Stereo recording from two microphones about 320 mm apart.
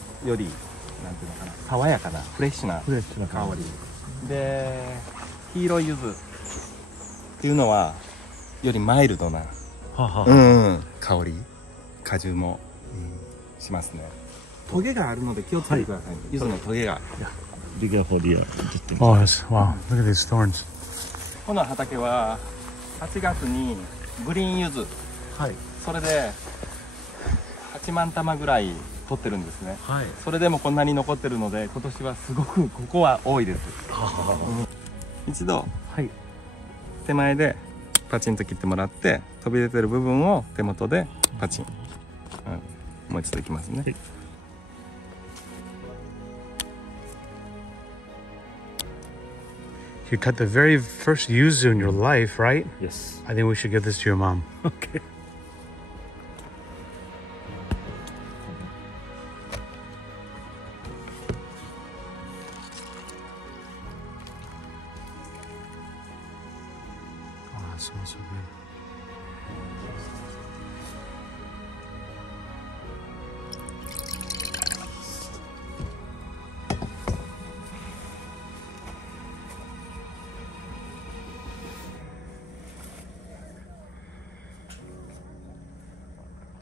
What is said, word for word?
よりなんていうのかな、爽やかなフレッシュなフレッシュな香りで、黄色い柚子っていうのはよりマイルドな、ははうん、香り、果汁も、うん、しますね。トゲがあるので気をつけてください。柚子のトゲが。Be careful here. Oh yes, wow! Look at these thorns. この畑ははちがつにグリーン柚子、はい、それではちまんたまぐらい取ってるんですね。はい、それでもこんなに残ってるので、今年はすごくここは多いです。一度、はい、手前でパチンと切ってもらって、飛び出てる部分を手元でパチン、うん、もう一度いきますね。はい、You cut the very first yuzu in your life, right? Yes. I think we should give this to your mom. Okay. Oh, that smells so good.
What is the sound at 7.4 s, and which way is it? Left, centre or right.
Speech, centre.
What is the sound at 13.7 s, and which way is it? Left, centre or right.
Speech, left.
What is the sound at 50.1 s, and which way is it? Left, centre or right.
Speech, centre.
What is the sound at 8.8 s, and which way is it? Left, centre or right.
Speech, left.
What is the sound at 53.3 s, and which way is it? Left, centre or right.
Speech, centre.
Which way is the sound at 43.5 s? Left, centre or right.
Centre.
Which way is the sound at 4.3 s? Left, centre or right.
Centre.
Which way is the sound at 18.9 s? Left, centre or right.
Centre.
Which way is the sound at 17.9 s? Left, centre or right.
Right.